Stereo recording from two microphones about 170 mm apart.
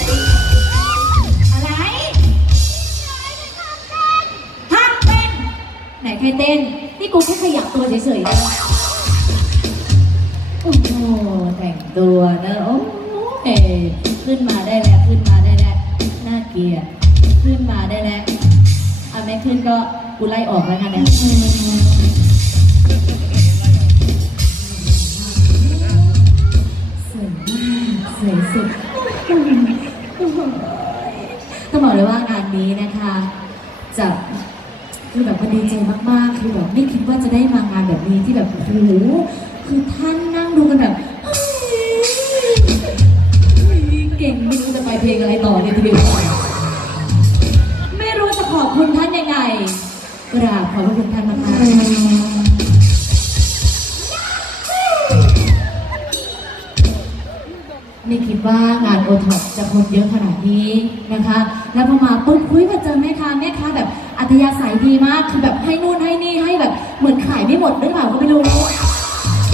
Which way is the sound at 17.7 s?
45° right (ahead or behind).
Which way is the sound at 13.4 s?
45° right (ahead or behind).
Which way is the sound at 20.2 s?
45° right (ahead or behind).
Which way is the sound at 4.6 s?
45° right (ahead or behind).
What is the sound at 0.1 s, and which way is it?
Music, 45° right (ahead or behind).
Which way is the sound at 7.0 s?
45° right (ahead or behind).